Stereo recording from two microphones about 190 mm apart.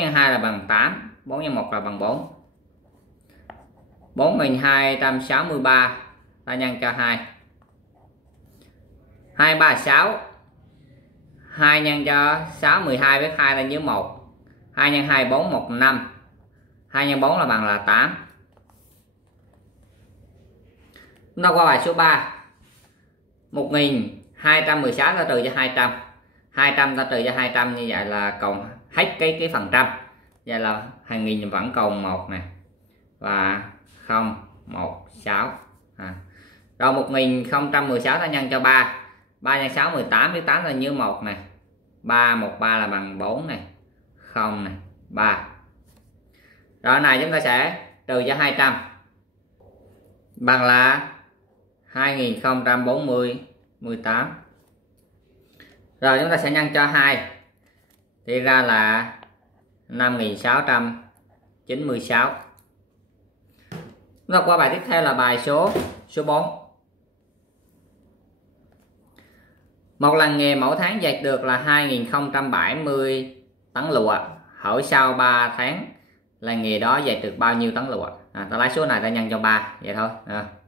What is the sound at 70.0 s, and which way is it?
Speech, 20° left (ahead or behind).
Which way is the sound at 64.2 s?
25° left (ahead or behind).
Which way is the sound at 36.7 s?
20° left (ahead or behind).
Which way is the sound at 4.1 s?
25° left (ahead or behind).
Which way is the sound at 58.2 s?
25° left (ahead or behind).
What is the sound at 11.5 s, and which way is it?
Speech, 25° left (ahead or behind).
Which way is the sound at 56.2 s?
20° left (ahead or behind).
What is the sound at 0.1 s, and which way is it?
Speech, 25° left (ahead or behind).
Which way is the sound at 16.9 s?
25° left (ahead or behind).